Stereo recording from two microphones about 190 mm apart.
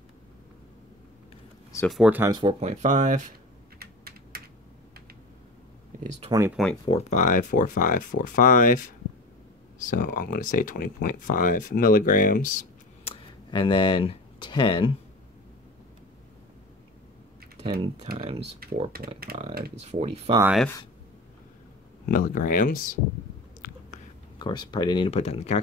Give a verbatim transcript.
So four times four point five is twenty point four five four five four five. So I'm going to say twenty point five milligrams. And then ten. ten times four point five is forty-five milligrams. Of course, probably didn't need to put that in the calculator.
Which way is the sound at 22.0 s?
45° left (ahead or behind).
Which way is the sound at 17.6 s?
30° right (ahead or behind).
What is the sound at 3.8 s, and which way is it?
Typing, 55° right (ahead or behind).